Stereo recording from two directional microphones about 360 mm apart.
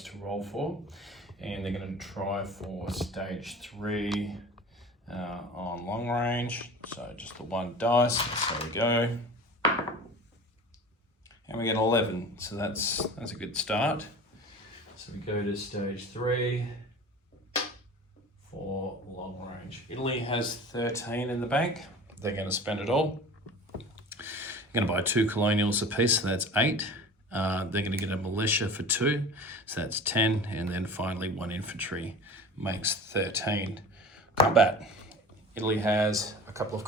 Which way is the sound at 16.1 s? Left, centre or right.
Centre.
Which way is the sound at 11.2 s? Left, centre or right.
Centre.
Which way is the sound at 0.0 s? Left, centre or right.
Centre.